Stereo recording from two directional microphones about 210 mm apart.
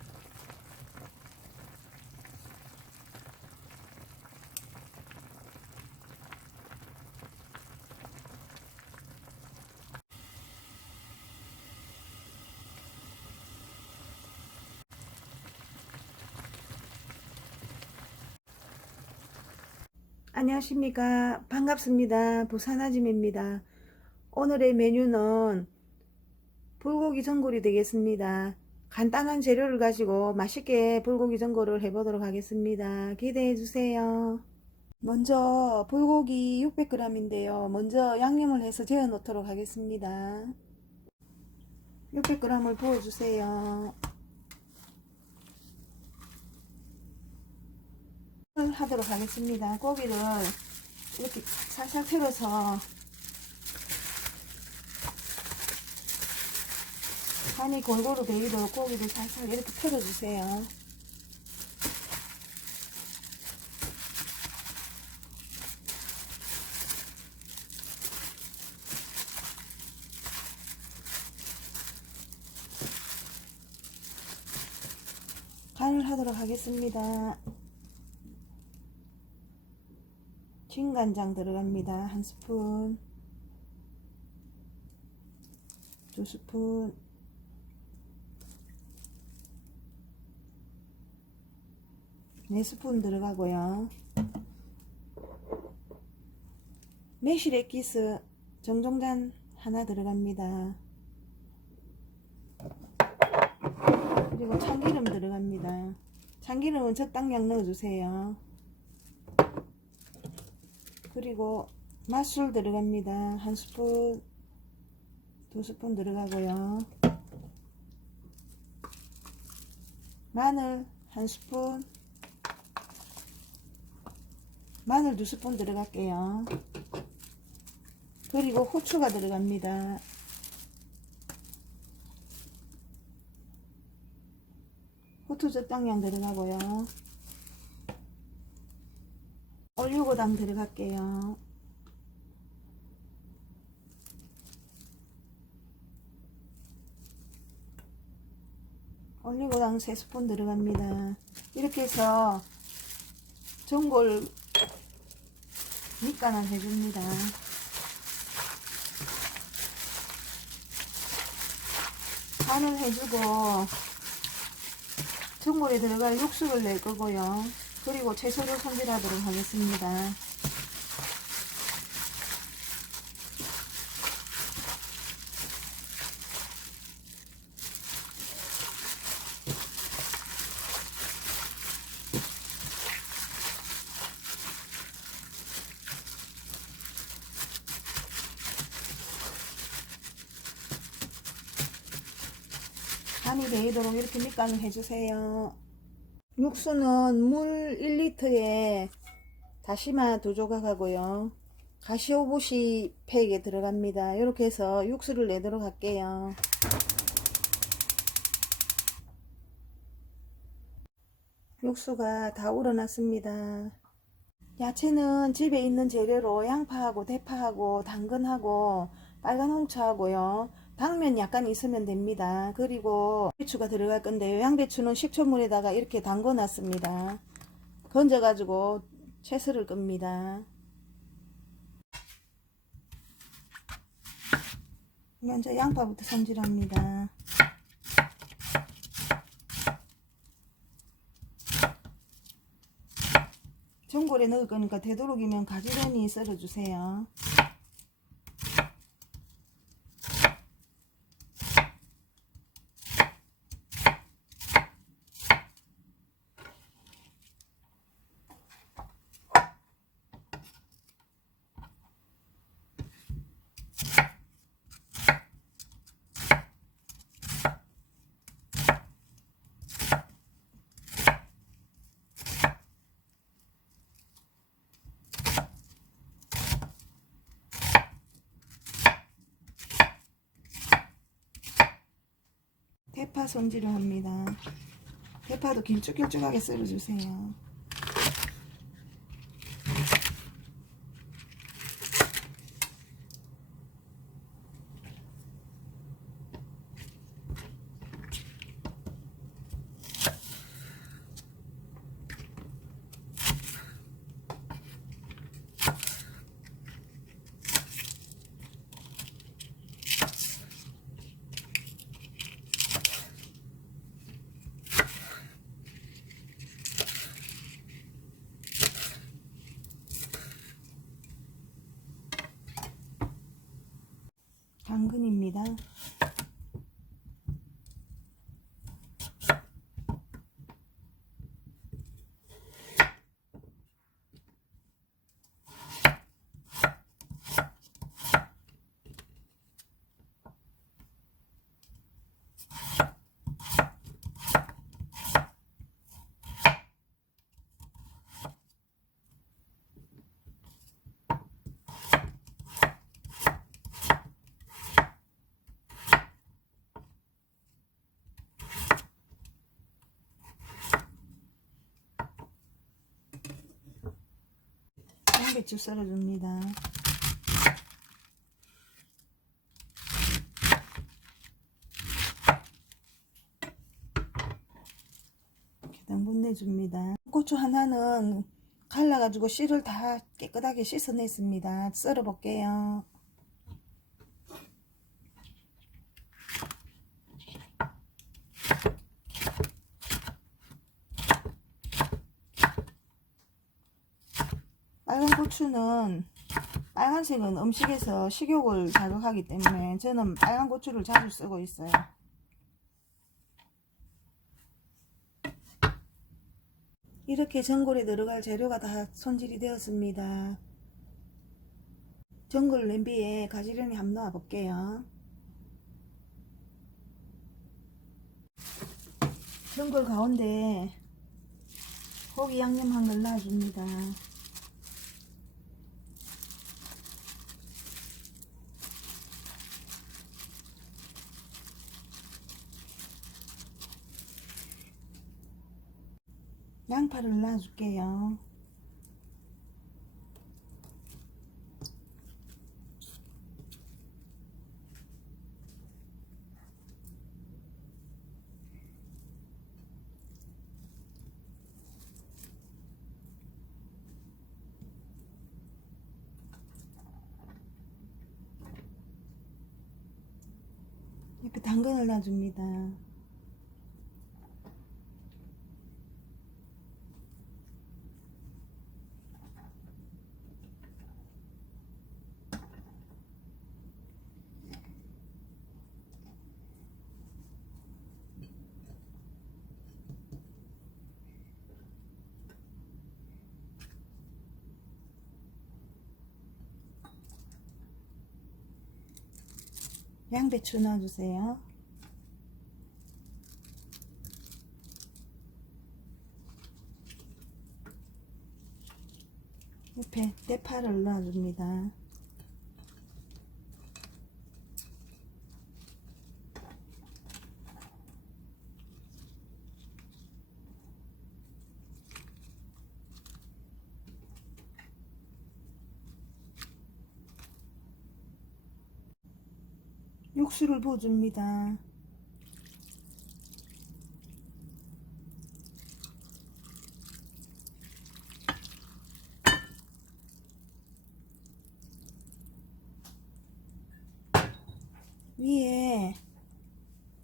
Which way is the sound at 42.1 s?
30° left (ahead or behind).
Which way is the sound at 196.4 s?
25° left (ahead or behind).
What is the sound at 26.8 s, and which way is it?
Speech, 5° left (ahead or behind).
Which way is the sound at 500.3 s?
25° left (ahead or behind).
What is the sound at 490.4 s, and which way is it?
Speech, 30° left (ahead or behind).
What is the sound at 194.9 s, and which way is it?
A woman's voice, 30° left (ahead or behind).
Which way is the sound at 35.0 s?
25° left (ahead or behind).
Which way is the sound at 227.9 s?
25° left (ahead or behind).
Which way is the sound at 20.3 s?
5° left (ahead or behind).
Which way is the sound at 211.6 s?
15° left (ahead or behind).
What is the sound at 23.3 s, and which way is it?
Speech, 5° left (ahead or behind).